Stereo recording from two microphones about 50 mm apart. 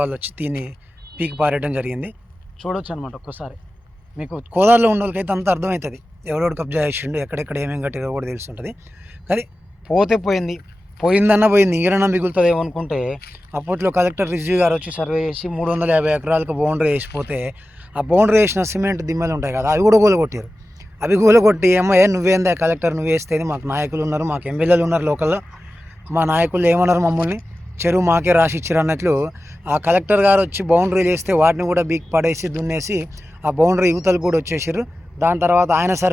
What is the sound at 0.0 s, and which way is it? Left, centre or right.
Speech, right.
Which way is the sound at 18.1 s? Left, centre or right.
Right.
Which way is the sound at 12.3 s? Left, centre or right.
Right.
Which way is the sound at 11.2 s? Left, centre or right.
Right.